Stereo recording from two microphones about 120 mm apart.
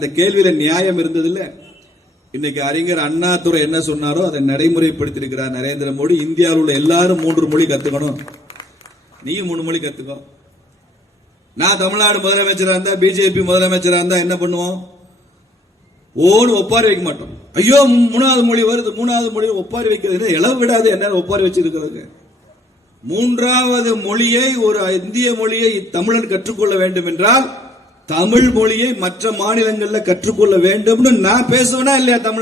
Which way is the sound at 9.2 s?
25° right (ahead or behind).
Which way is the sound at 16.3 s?
25° right (ahead or behind).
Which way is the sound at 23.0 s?
25° right (ahead or behind).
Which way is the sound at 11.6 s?
25° right (ahead or behind).